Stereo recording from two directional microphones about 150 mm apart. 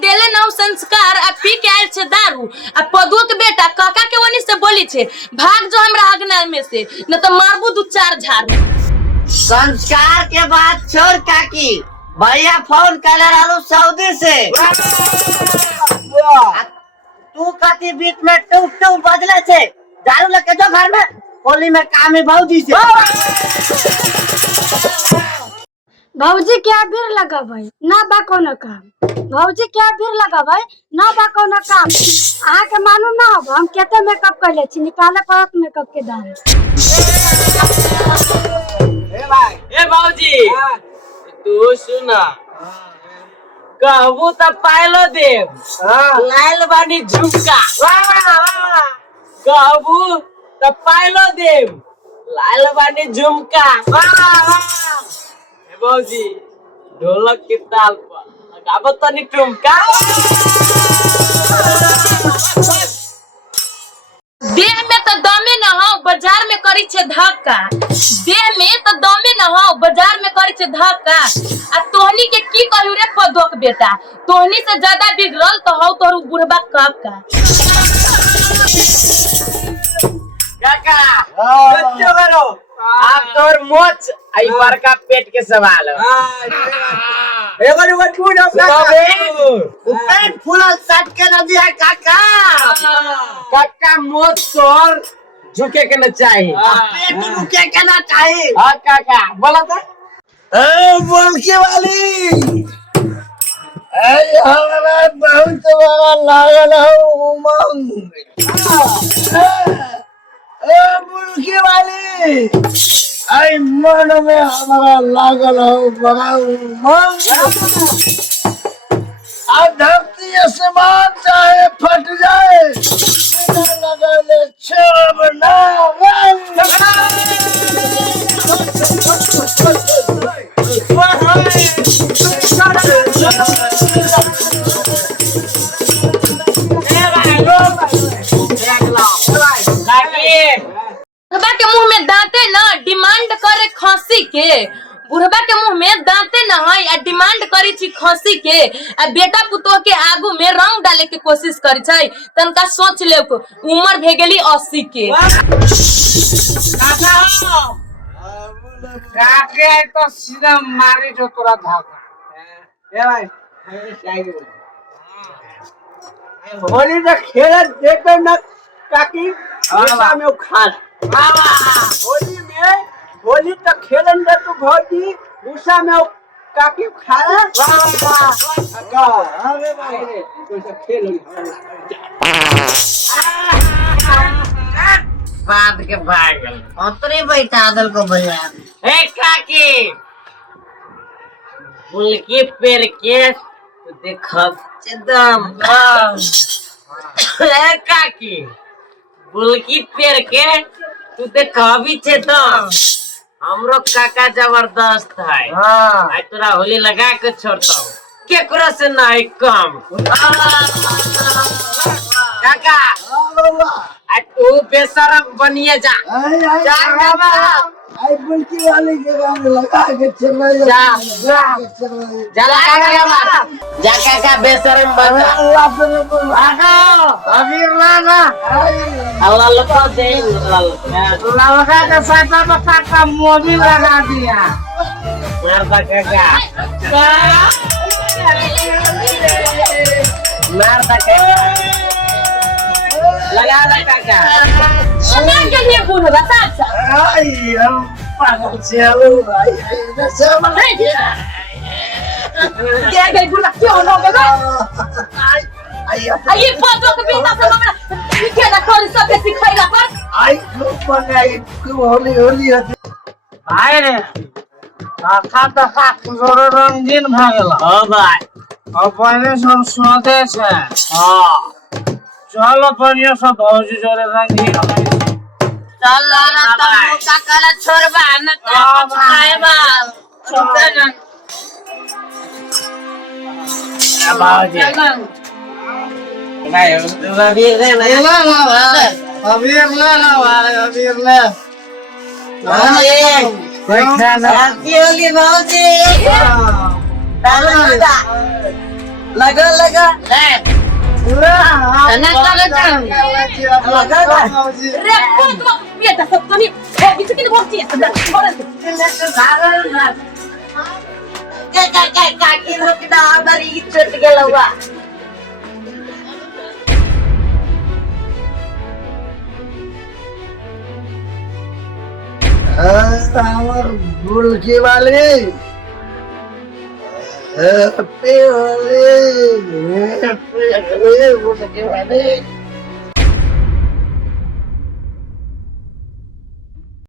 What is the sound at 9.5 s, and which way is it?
Speech, 40° left (ahead or behind).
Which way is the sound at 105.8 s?
Centre (ahead or behind).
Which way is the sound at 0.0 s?
5° right (ahead or behind).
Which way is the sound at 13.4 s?
45° left (ahead or behind).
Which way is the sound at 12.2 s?
40° left (ahead or behind).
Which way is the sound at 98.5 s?
Centre (ahead or behind).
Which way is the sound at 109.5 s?
5° right (ahead or behind).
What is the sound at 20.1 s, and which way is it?
A woman's voice, 25° left (ahead or behind).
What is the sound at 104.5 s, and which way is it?
Speech, 35° left (ahead or behind).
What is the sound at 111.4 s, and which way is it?
Speech, 35° left (ahead or behind).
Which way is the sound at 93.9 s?
30° left (ahead or behind).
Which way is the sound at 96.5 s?
35° left (ahead or behind).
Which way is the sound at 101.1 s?
45° left (ahead or behind).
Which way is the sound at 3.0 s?
Centre (ahead or behind).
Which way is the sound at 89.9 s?
15° left (ahead or behind).